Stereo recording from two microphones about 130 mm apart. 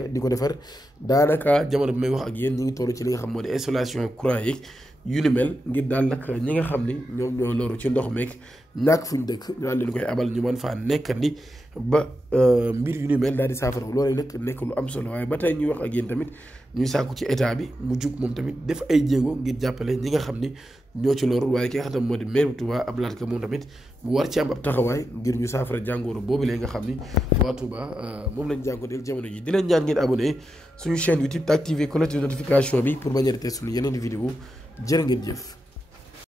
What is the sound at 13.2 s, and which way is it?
A man's voice, 15° left (ahead or behind).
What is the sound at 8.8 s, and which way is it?
Speech, 25° left (ahead or behind).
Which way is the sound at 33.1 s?
30° left (ahead or behind).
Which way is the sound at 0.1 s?
25° left (ahead or behind).